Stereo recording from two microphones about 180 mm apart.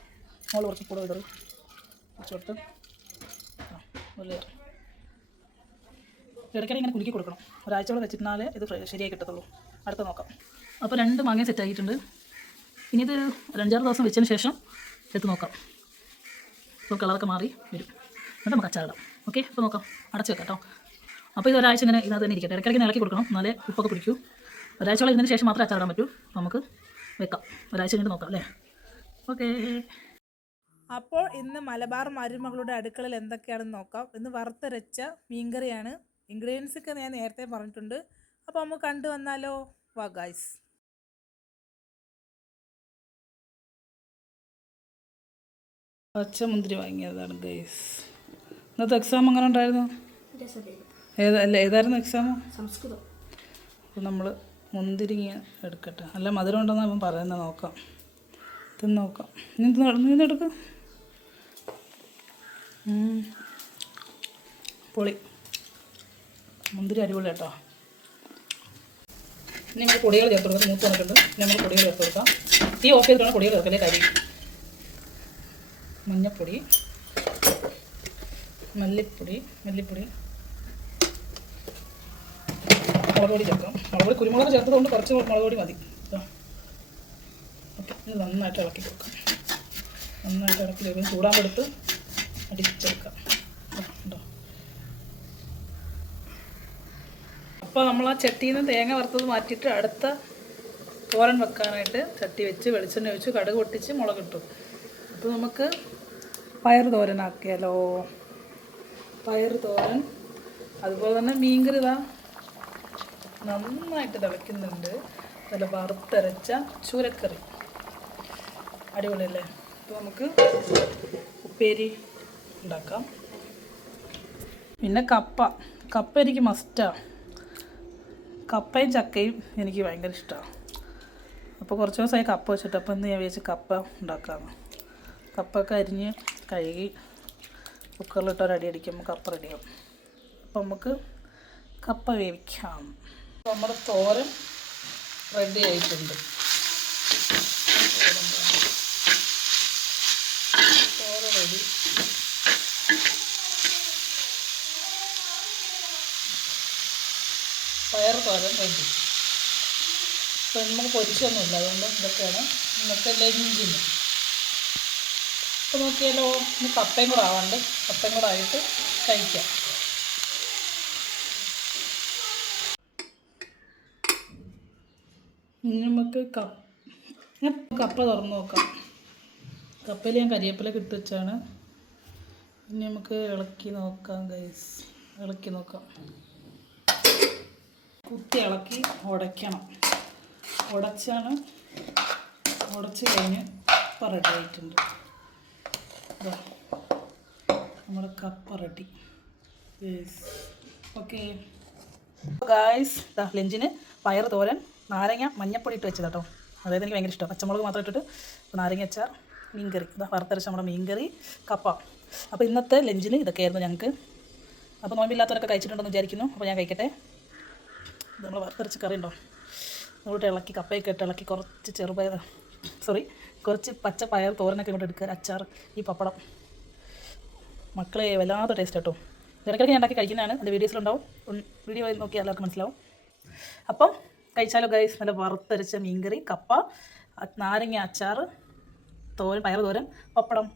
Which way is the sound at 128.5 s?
Centre (ahead or behind).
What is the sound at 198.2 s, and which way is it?
Speech, 45° right (ahead or behind).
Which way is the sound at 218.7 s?
Centre (ahead or behind).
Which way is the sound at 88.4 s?
45° right (ahead or behind).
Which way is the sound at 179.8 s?
40° right (ahead or behind).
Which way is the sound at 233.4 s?
5° right (ahead or behind).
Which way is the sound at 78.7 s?
55° right (ahead or behind).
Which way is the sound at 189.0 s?
40° right (ahead or behind).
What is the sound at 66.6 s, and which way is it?
Speech, centre (ahead or behind).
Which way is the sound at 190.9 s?
45° right (ahead or behind).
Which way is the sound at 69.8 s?
55° right (ahead or behind).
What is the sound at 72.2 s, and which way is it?
Speech, 60° right (ahead or behind).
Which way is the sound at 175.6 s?
40° right (ahead or behind).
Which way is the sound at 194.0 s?
40° right (ahead or behind).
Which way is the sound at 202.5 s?
Centre (ahead or behind).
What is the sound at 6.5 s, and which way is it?
Speech, 5° right (ahead or behind).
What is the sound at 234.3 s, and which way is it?
Speech, 5° right (ahead or behind).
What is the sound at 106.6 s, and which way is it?
Speech, 10° right (ahead or behind).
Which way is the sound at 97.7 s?
Centre (ahead or behind).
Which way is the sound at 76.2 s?
60° right (ahead or behind).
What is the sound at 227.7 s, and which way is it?
Speech, 5° right (ahead or behind).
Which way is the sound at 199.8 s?
40° right (ahead or behind).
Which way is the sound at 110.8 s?
15° right (ahead or behind).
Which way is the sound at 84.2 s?
65° right (ahead or behind).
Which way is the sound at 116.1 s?
Centre (ahead or behind).